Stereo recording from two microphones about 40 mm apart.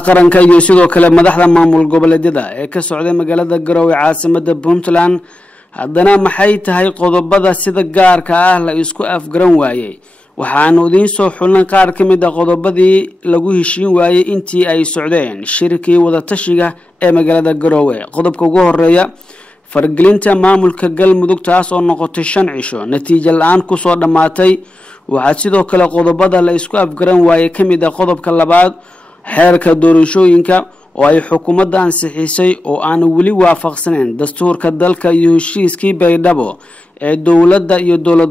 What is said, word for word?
qaranka iyo sidoo kale madaxda maamul goboleedyada ee ka socday magaalada Garowe caasimada Puntland haddana maxay tahay qodobada sida gaarka ah la isku afgaran waayay waxaanu idin soo xulnay qaar kamid ah qodobadii lagu heshiin waayay intii ay socdeen shirkii wada tashiga ee magaalada Garowe qodobka ugu horeeya fargelinta maamulka galmudug taas oo noqotay shan cisho natiijo la'aan ku soo dhamaatay waxa sidoo kale qodobada la isku afgaran waayay kamid ah qodobka labaad xeerka doorashooyinka oo ay xukuumadda ansixisay oo aan wali waafaqsaneyn dastuurka dalka iyo heshiiskii Baydhabo ee dawladda iyo dawladda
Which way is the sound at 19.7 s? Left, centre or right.
Left.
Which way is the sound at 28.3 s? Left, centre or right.
Left.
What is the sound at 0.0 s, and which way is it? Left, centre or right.
Speech, left.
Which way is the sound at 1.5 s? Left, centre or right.
Left.